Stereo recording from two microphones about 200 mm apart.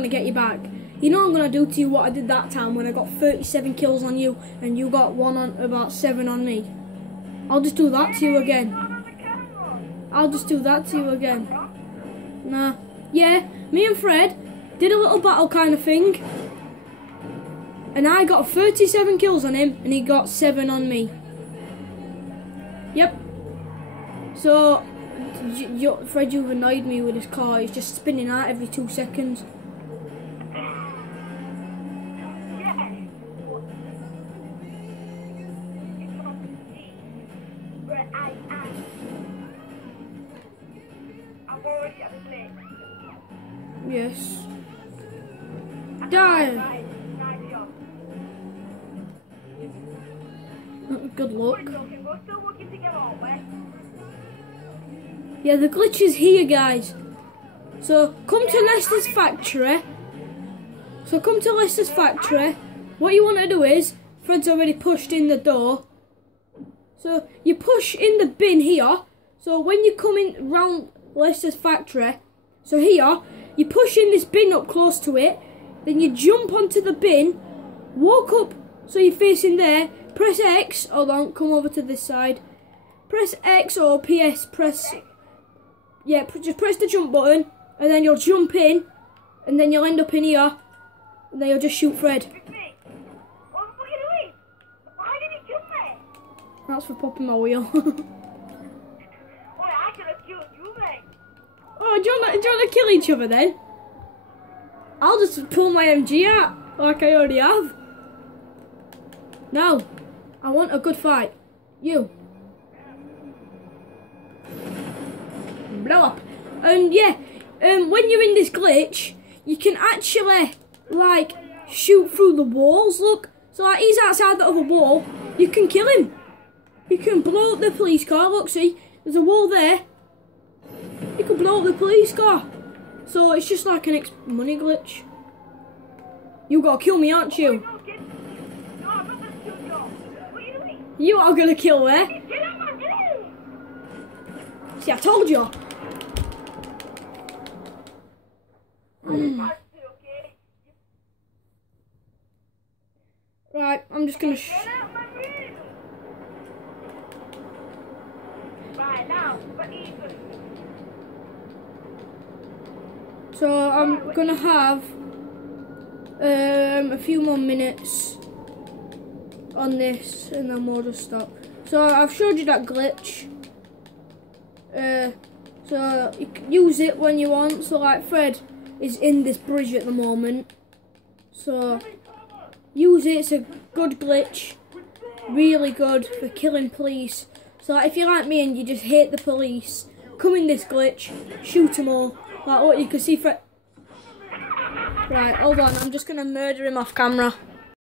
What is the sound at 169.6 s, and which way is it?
A woman's voice, 40° right (ahead or behind).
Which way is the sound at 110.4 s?
45° right (ahead or behind).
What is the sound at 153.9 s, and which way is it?
Speech, 45° right (ahead or behind).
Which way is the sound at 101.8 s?
45° right (ahead or behind).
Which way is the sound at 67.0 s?
45° right (ahead or behind).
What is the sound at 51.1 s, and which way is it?
A woman's voice, 45° right (ahead or behind).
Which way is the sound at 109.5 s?
45° right (ahead or behind).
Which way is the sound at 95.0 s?
45° right (ahead or behind).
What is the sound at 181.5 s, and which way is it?
A woman's voice, 50° right (ahead or behind).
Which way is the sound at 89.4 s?
40° right (ahead or behind).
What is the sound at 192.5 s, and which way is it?
A woman's voice, 45° right (ahead or behind).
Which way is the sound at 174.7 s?
40° right (ahead or behind).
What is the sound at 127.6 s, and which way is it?
A woman's voice, 40° right (ahead or behind).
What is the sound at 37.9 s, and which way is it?
Vehicle, 50° right (ahead or behind).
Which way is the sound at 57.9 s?
45° right (ahead or behind).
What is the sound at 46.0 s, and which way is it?
A woman's voice, 40° right (ahead or behind).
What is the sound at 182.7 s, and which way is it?
A woman's voice, 40° right (ahead or behind).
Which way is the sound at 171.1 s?
50° right (ahead or behind).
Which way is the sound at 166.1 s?
45° right (ahead or behind).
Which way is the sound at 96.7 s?
45° right (ahead or behind).